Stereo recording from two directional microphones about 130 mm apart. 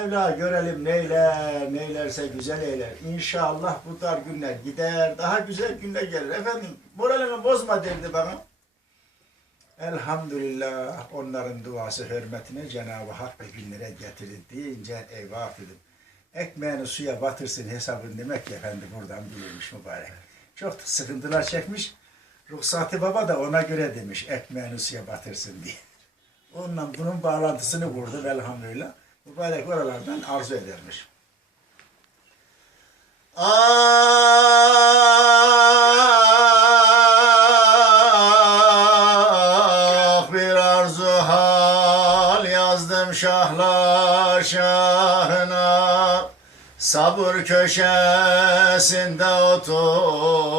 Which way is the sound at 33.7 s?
20° left (ahead or behind).